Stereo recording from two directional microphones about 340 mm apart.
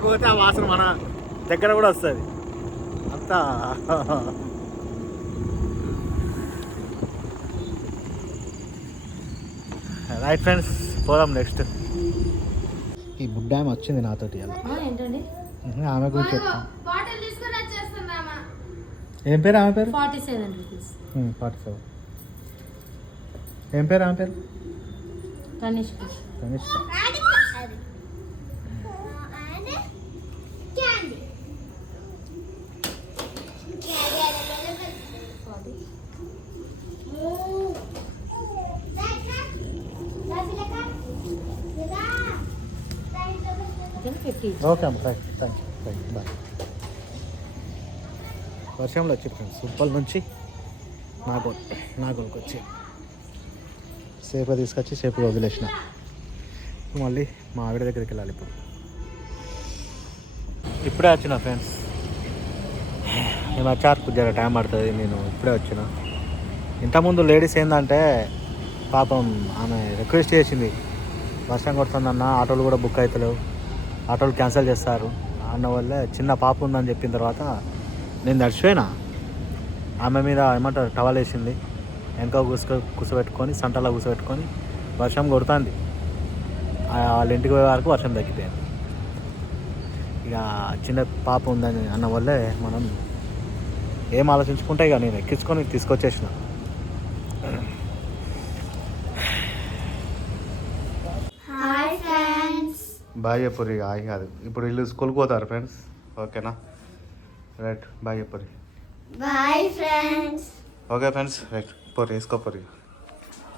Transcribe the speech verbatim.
పోతే ఆ వాసన మన దగ్గర కూడా వస్తుంది అంతా. రైట్ ఫ్రెండ్స్, పోదాం నెక్స్ట్. ఈ బుడ్డ ఆమె వచ్చింది నాతోటి అలా. ఆమె గురించి చెప్తాను. ఏం పేరు ఆమె పేరు? Forty seven rupees. Forty seven. ఏం పేరు ఆమె పేరు? కనిష్క. కనిష్క. ఓకే అమ్మ, right, thank you, right, bye. వర్షంలో వచ్చి ఫ్రెండ్స్ ఉప్పల్ నుంచి నాగోల్ నాగోల్కి వచ్చి సేఫ్గా తీసుకొచ్చి సేఫ్గా వదిలేసిన. మళ్ళీ మా ఆవిడ దగ్గరికి వెళ్ళాలి. ఇప్పుడు ఇప్పుడే వచ్చిన ఫ్రెండ్స్. నేను వచ్చారు జర టైం పడుతుంది. నేను ఇప్పుడే వచ్చిన. ఇంతకుముందు లేడీస్ ఏంటంటే పాపం ఆమె రిక్వెస్ట్ చేసింది, వర్షం కొడుతుందన్న, ఆటోలు కూడా బుక్ అవుతలేవు, ఆటోలు క్యాన్సిల్ చేస్తారు అన్న వల్లే చిన్న పాప ఉందని చెప్పిన తర్వాత నేను దర్శిపోయినా. ఆమె మీద ఏమంటారు టవల్ వేసింది, వెనక కూసు కూసబెట్టుకొని సంటలో కూసబెట్టుకొని వర్షం కొడుతుంది. వాళ్ళ ఇంటికి పోయే వరకు వర్షం తగ్గిపోయింది. ఇక చిన్న పాప ఉందని అన్న వల్లే మనం ఏం ఆలోచించుకుంటే ఇక నేను ఎక్కించుకొని తీసుకొచ్చేసిన. బాయ్ చెప్పరు. ఇక ఆయి కాదు, ఇప్పుడు వీళ్ళు స్కూల్కి పోతారు ఫ్రెండ్స్. ఓకేనా, రైట్, బాయ్ చెప్పరు. Bye friends. Okay friends, right, పోరు వేసుకోపోరు.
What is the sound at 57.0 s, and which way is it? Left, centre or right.
Speech, centre.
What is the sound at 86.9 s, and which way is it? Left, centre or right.
Speech, centre.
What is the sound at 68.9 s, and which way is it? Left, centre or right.
A man's voice, centre.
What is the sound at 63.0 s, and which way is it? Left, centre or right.
Speech, centre.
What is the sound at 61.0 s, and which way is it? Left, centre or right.
Speech, centre.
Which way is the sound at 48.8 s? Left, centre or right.
Right.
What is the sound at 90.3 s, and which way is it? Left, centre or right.
Speech, centre.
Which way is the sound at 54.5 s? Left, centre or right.
Centre.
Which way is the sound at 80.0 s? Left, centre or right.
Centre.